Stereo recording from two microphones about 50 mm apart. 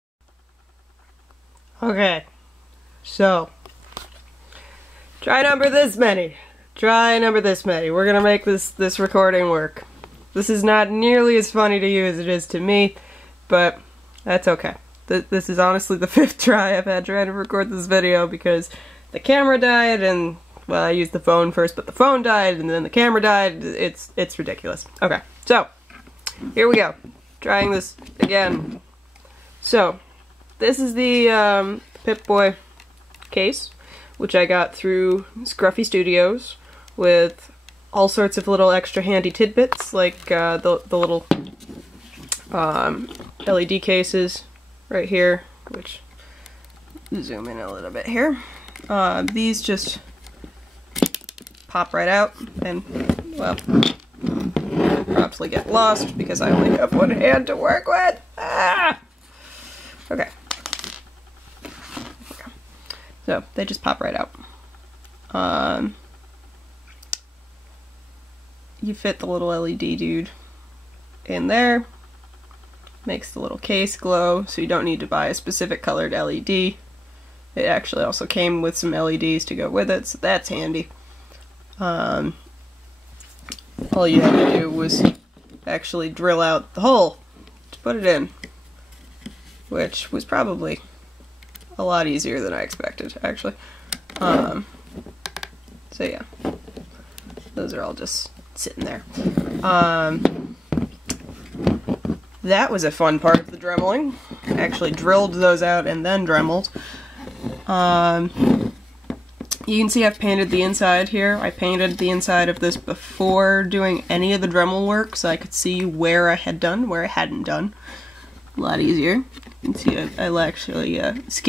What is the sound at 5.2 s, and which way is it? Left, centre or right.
Speech, right.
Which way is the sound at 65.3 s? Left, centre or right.
Right.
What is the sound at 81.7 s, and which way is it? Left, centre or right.
Speech, right.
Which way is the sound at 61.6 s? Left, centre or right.
Centre.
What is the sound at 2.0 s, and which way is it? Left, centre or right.
Speech, centre.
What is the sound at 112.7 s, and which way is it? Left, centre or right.
Speech, centre.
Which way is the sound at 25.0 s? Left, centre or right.
Centre.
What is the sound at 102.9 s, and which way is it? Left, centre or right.
Speech, centre.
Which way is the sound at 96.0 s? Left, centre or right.
Centre.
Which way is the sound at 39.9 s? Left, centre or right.
Right.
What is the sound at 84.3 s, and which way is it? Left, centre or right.
Speech, centre.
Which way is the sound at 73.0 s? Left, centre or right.
Right.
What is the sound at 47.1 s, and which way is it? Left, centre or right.
Speech, centre.